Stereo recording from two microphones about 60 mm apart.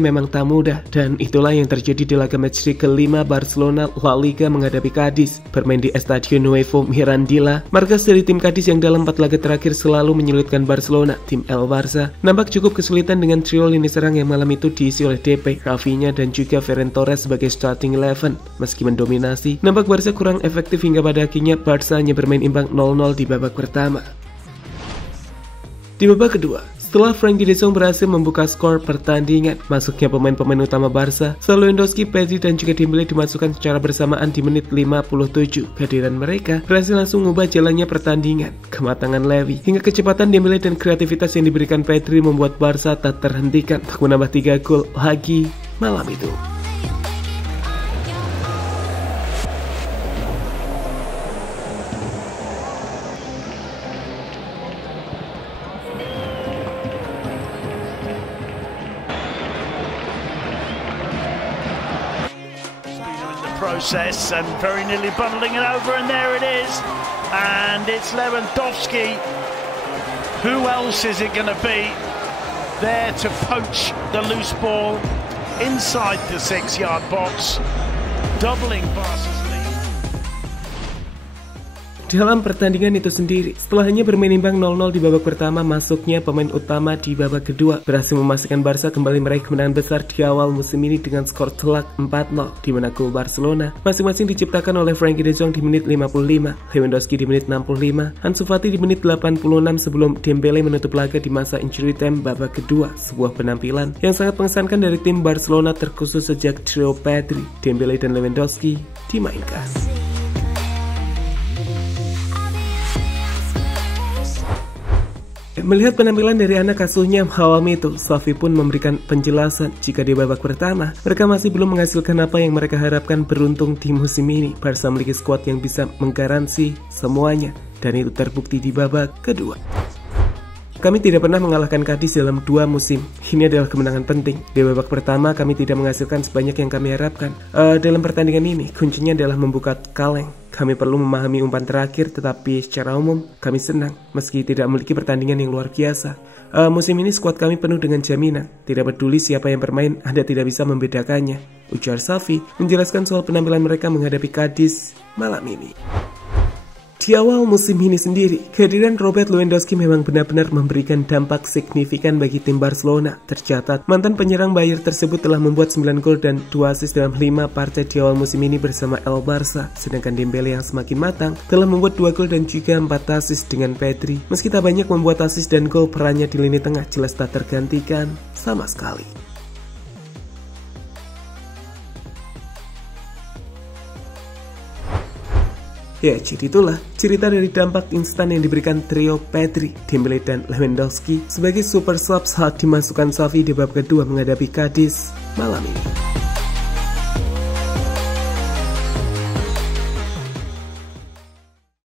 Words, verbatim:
memang tak mudah, dan itulah yang terjadi di laga matchday kelima Barcelona La Liga menghadapi Cadiz. Bermain di Estadio Nuevo Mirandilla, markas dari tim Cadiz yang dalam empat laga terakhir selalu menyulitkan Barcelona. Tim El Barça nampak cukup kesulitan dengan trio lini serang yang malam itu diisi oleh D P, Rafinha, dan juga Ferran Torres sebagai starting eleven. Meski mendominasi, nampak Barca kurang efektif hingga pada akhirnya Barca hanya bermain imbang nol nol di babak pertama. Di babak kedua, setelah Frenkie de Jong berhasil membuka skor pertandingan, masuknya pemain-pemain utama Barca, Lewandowski, Pedri, dan juga Dembele dimasukkan secara bersamaan di menit lima puluh tujuh. Kehadiran mereka berhasil langsung mengubah jalannya pertandingan. Kematangan Levi hingga kecepatan Dembele dan kreativitas yang diberikan Pedri membuat Barca tak terhentikan untuk menambah tiga gol lagi malam itu. Process and very nearly bundling it over, and there it is, and it's Lewandowski. Who else is it going to be there to poach the loose ball inside the six-yard box, doubling Barca's lead? Dalam pertandingan itu sendiri, setelah hanya bermain imbang nol nol di babak pertama, masuknya pemain utama di babak kedua berhasil memastikan Barca kembali meraih kemenangan besar di awal musim ini dengan skor telak empat nol, di mana gol Barcelona masing-masing diciptakan oleh Frenkie de Jong di menit lima puluh lima, Lewandowski di menit enam puluh lima, Ansu Fati di menit delapan puluh enam sebelum Dembele menutup laga di masa injury time babak kedua. Sebuah penampilan yang sangat mengesankan dari tim Barcelona, terkhusus sejak trio Pedri, Dembele, dan Lewandowski dimainkan. Melihat penampilan dari anak asuhnya malam itu, Xavi pun memberikan penjelasan jika di babak pertama mereka masih belum menghasilkan apa yang mereka harapkan. Beruntung di musim ini Barca memiliki skuad yang bisa menggaransi semuanya, dan itu terbukti di babak kedua. Kami tidak pernah mengalahkan Cadiz dalam dua musim. Ini adalah kemenangan penting. Di babak pertama kami tidak menghasilkan sebanyak yang kami harapkan. Uh, dalam pertandingan ini kuncinya adalah membuka kaleng. Kami perlu memahami umpan terakhir, tetapi secara umum kami senang meski tidak memiliki pertandingan yang luar biasa. Uh, musim ini skuad kami penuh dengan jaminan. Tidak peduli siapa yang bermain, Anda tidak bisa membedakannya, ujar Xavi menjelaskan soal penampilan mereka menghadapi Cadiz malam ini. Di awal musim ini sendiri, kehadiran Robert Lewandowski memang benar-benar memberikan dampak signifikan bagi tim Barcelona. Tercatat, mantan penyerang Bayern tersebut telah membuat sembilan gol dan dua assist dalam lima partai di awal musim ini bersama El Barça. Sedangkan Dembele yang semakin matang telah membuat dua gol dan juga empat assist dengan Pedri. Meski tak banyak membuat assist dan gol, perannya di lini tengah jelas tak tergantikan sama sekali. Ya, jadi itulah cerita dari dampak instan yang diberikan trio Pedri, Dembele, dan Lewandowski sebagai super sub saat dimasukkan Xavi di babak kedua menghadapi Cadiz malam ini.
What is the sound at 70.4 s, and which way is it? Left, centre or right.
Speech, centre.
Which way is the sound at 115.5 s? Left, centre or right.
Left.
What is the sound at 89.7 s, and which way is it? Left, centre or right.
Speech, left.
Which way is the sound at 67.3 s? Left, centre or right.
Centre.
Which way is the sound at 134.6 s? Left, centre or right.
Left.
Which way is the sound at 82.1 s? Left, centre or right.
Left.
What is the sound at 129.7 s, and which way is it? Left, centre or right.
Music, centre.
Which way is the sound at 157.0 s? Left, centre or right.
Left.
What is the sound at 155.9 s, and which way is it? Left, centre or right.
Music, centre.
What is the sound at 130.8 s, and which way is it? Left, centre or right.
Speech, left.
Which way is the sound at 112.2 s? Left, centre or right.
Centre.